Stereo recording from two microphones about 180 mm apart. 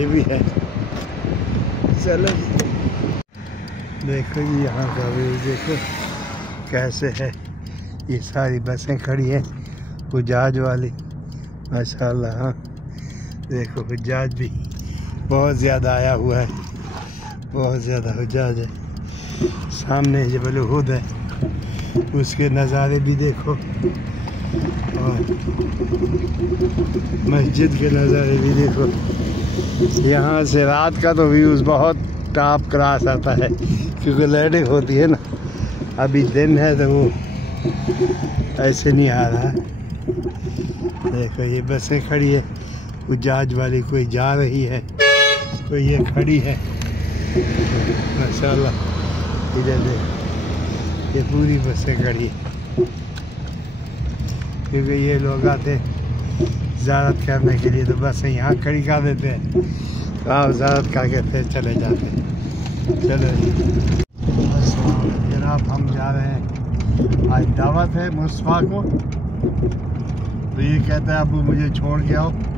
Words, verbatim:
ये भी है। चलो देखो जी यहाँ का व्यू देखो कैसे है। ये सारी बसें खड़ी हैं हुजाज वाली माशाल्लाह। हाँ देखो हुजाज भी बहुत ज़्यादा आया हुआ है, बहुत ज़्यादा हुजाज है। सामने जबल उहद है, उसके नज़ारे भी देखो और मस्जिद के नज़ारे भी देखो। यहाँ से रात का तो व्यूज़ बहुत टॉप क्लास आता है क्योंकि लाइटिंग होती है ना। अभी दिन है तो वो ऐसे नहीं आ रहा। देखो ये बसें खड़ी है हुजाज वाली, कोई जा रही है कोई ये खड़ी है माशाल्लाह। इधर देखो ये पूरी बसें खड़ी है क्योंकि ये लोग आते ज़ियारत करने के लिए तो बसें यहाँ खड़ी कर देते हैं, आप ज़ियारत करके फिर चले जाते हैं। चलो जनाब हम जा रहे हैं, आज दावत है मुस्तफ़ा को, तो ये कहता है अबू मुझे छोड़ के आओ।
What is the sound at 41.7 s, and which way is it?
Speech, 35° left (ahead or behind).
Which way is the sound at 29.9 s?
30° left (ahead or behind).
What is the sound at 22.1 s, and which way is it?
Speech, 40° left (ahead or behind).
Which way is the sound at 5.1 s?
60° left (ahead or behind).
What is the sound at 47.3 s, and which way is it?
Speech, 55° left (ahead or behind).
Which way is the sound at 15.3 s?
55° left (ahead or behind).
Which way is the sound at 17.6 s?
60° left (ahead or behind).